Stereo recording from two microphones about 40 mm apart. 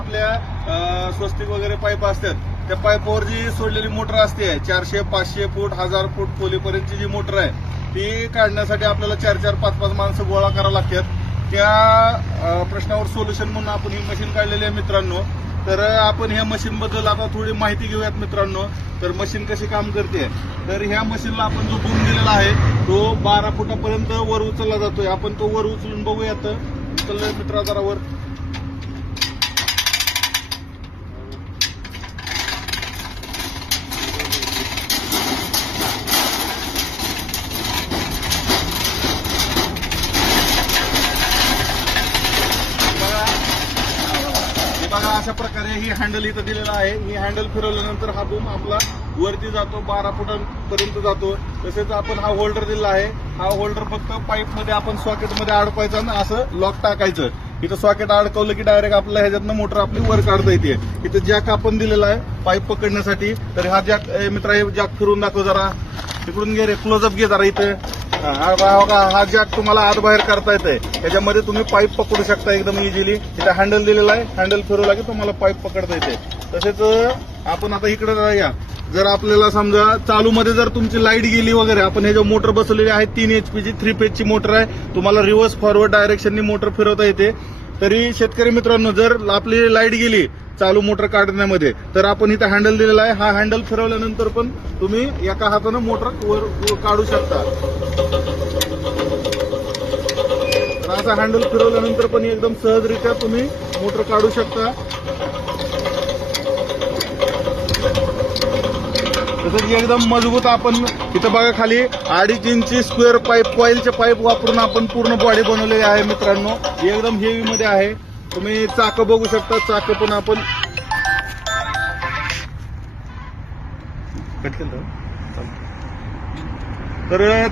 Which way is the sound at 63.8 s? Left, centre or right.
Centre.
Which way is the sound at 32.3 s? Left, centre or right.
Centre.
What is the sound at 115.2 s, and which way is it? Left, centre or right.
Speech, centre.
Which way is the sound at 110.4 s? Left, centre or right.
Centre.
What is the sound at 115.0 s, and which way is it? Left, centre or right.
Speech, centre.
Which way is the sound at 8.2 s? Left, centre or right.
Centre.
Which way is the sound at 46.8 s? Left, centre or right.
Centre.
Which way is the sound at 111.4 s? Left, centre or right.
Centre.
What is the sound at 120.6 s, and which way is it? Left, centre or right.
Music, right.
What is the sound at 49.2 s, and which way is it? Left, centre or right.
Speech, centre.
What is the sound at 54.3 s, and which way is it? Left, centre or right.
Speech, centre.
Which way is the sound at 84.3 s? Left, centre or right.
Right.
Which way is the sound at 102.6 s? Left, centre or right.
Centre.